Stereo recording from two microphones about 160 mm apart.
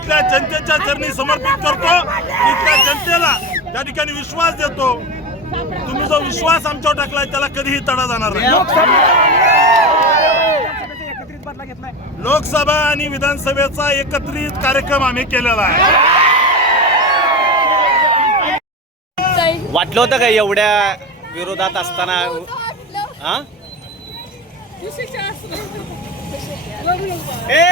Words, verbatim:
इथल्या जनतेच्या चरणी समर्पित करतो. इथल्या जनतेला त्या ठिकाणी विश्वास देतो. तुम्ही जो विश्वास आमच्यावर टाकलाय त्याला कधीही तडा जाणार नाही. लोकसभा आणि विधानसभेचा एकत्रित कार्यक्रम आम्ही केलेला आहे. वाटलं होतं का एवढ्या विरोधात असताना? हा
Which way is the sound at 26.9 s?
90° left.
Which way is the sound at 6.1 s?
15° left (ahead or behind).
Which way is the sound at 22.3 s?
30° left (ahead or behind).